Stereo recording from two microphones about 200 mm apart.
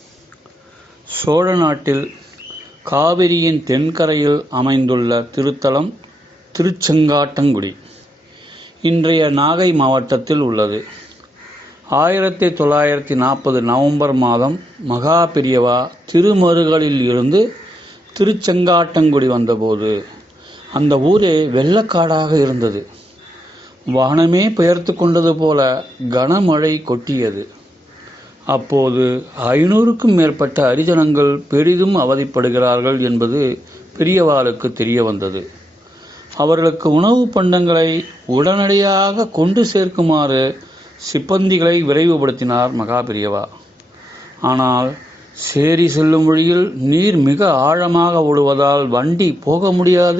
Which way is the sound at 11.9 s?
10° right (ahead or behind).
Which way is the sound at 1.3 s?
20° right (ahead or behind).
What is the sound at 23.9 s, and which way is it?
Speech, 20° right (ahead or behind).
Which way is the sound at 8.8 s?
25° right (ahead or behind).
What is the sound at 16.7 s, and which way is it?
Speech, 20° right (ahead or behind).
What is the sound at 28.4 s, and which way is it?
Speech, 15° right (ahead or behind).